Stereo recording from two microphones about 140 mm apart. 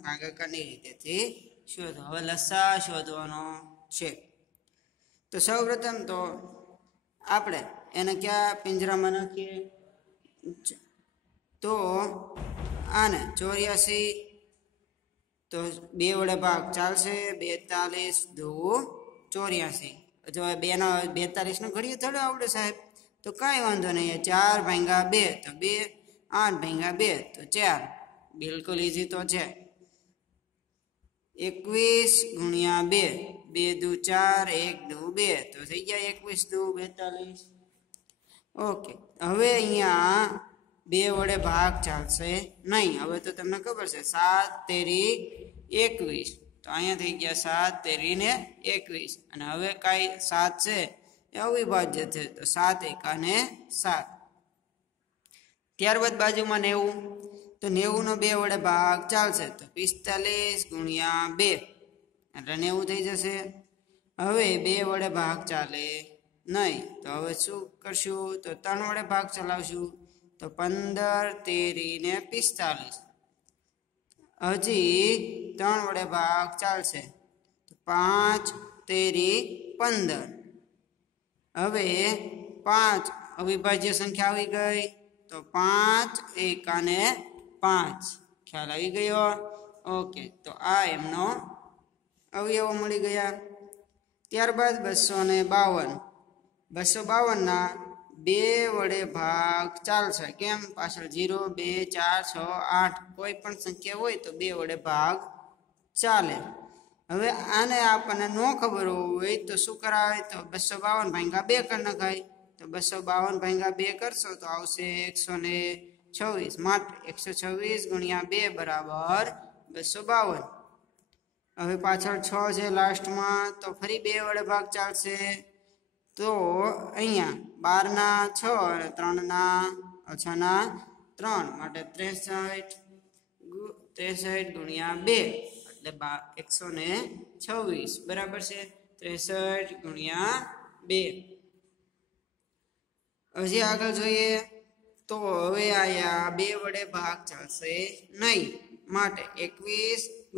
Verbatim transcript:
ભાગાકારની રીતેથી શોધો. હવે લસા શોધવાનો છે. તો સૌપ્રથમ તો આપણે એને ક્યાં પિંજરામાં નાખીએ? તો આને ચોર્યાસી તો બે વડે ભાગ ચાલશે. બેતાલીસ દો ચોર્યાસી. જો બેના બેતાલીસનો ઘડીએ થોડો આવડે સાહેબ? તો કાંઈ વાંધો નહીં. ચાર ભાંગા બે તો બે, આઠ ભાંગા બે તો ચાર. બિલકુલ ઈઝી તો છે. એકવીસ ગુણ્યા બે, બે દુ ચાર, એક દુ બે તો થઈ ગયા એકવીસ દુ બેતાલીસ. ઓકે, હવે અહીંયા બે વડે ભાગ ચાલશે નહીં. હવે તો તમને ખબર છે સાત તેરી એકવીસ તો અહીંયા થઈ ગયા સાત તેરી ને એકવીસ. અને હવે કાંઈ સાત છે એ અવિભાજ્ય છે તો સાત એકાને સાત. ત્યારબાદ બાજુમાં નેવું તો નેવું નો બે વડે ભાગ ચાલશે તો પિસ્તાલીસ ગુણ્યા બે એટલે નેવું થઈ જશે. હવે બે વડે ભાગ ચાલે નહીં તો હવે શું કરશું? તો ત્રણ વડે ભાગ ચલાવશું તો પંદર તેરી ને પિસ્તાલીસ. હજી ત્રણ વડે ભાગ ચાલશે તો પાંચ તેરી પંદર. હવે પાંચ અવિભાજ્ય સંખ્યા આવી ગઈ તો પાંચ એકાને પાંચ. ખ્યાલ આવી ગયો? ઓકે, તો આ એમનો અવયવો મળી ગયા. ત્યારબાદ બસો ને બાવન બસો બાવન ના બે વડે ભાગ ચાલશે. કેમ? પાછળ જીરો બે ચાર છ આઠ કોઈ પણ સંખ્યા હોય તો બે વડે ભાગ ચાલે. હવે આને આપણને ન ખબર હોય તો શું કરાવે? તો બસો બાવન ભાંગા બે કરી નખાય. તો બસો બાવન ભાંગા બે કરશો તો આવશે એકસો ને છવ્વીસ. માટે એકસો છવ્વીસ ગુણ્યા બે બરાબર બસો બાવન. હવે પાછળ છ છે લાસ્ટમાં તો ફરી બે વડે ભાગ ચાલશે. તો અહીંયા બાર ના છ અને ત્રણ ના છ ના ત્રણ માટે ત્રેસઠ ત્રેસઠ ગુણ્યા બે એટલે એકસો ને છવ્વીસ બરાબર છે. ત્રેસઠ ગુણ્યા બે. હજી આગળ જોઈએ તો હવે આયા બે વડે ભાગ ચાલશે નહીં. માટે એકવીસ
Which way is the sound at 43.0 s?
20° left (ahead or behind).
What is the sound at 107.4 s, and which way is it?
Speech, 15° left (ahead or behind).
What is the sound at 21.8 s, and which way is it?
Mantra, 20° left (ahead or behind).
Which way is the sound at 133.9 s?
15° left (ahead or behind).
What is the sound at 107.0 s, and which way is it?
A man's voice, 15° left (ahead or behind).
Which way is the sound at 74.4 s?
15° left (ahead or behind).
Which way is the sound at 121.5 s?
10° left (ahead or behind).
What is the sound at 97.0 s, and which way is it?
Mantra, 10° left (ahead or behind).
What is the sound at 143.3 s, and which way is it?
Speech, 5° left (ahead or behind).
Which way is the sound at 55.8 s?
10° left (ahead or behind).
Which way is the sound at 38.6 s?
25° left (ahead or behind).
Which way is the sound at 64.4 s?
20° left (ahead or behind).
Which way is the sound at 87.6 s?
15° left (ahead or behind).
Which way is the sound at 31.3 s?
25° left (ahead or behind).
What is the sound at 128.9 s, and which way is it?
Speech, 15° left (ahead or behind).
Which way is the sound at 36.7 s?
45° left (ahead or behind).